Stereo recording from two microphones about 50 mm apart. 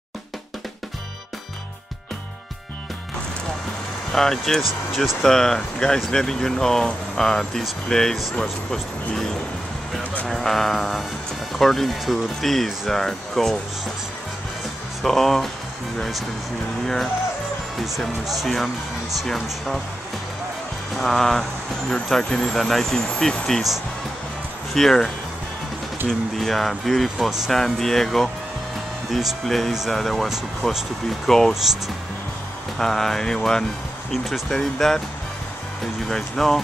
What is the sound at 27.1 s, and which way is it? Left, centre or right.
Speech, centre.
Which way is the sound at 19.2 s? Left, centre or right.
Centre.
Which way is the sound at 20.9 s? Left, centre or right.
Centre.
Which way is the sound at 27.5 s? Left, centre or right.
Centre.